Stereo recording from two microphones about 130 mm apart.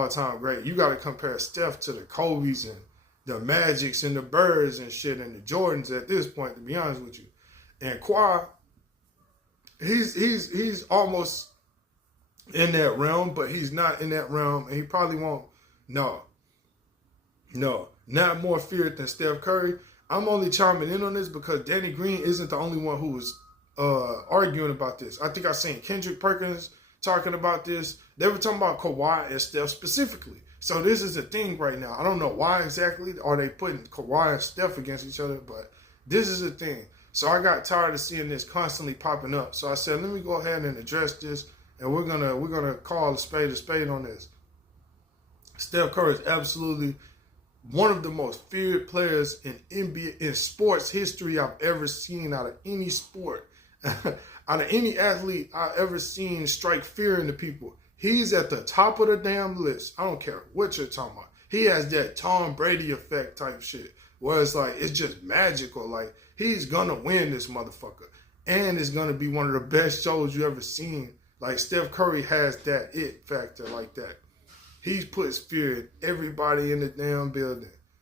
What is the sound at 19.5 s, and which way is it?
Speech, 25° right (ahead or behind).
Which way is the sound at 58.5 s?
25° right (ahead or behind).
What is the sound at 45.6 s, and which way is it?
Speech, 25° right (ahead or behind).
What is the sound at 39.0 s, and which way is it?
Speech, 25° right (ahead or behind).